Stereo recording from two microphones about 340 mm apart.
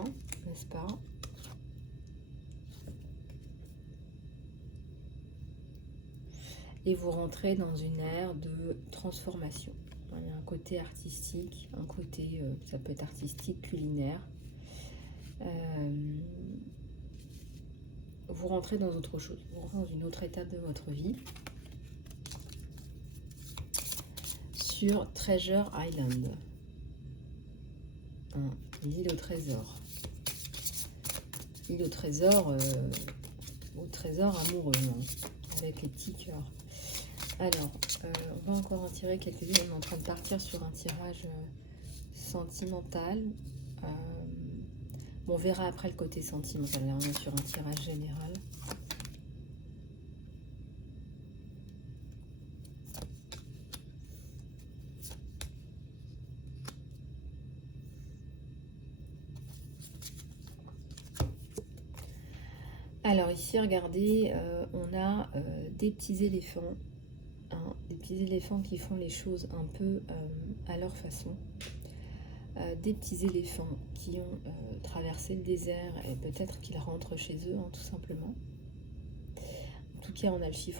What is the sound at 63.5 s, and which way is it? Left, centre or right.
Speech, centre.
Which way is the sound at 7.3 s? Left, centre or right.
Centre.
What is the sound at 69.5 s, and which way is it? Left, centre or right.
Speech, centre.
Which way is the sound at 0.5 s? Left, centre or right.
Centre.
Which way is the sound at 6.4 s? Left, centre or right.
Centre.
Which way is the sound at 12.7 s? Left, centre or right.
Centre.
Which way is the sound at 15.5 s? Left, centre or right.
Centre.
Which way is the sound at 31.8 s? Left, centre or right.
Centre.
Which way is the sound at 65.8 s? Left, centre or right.
Right.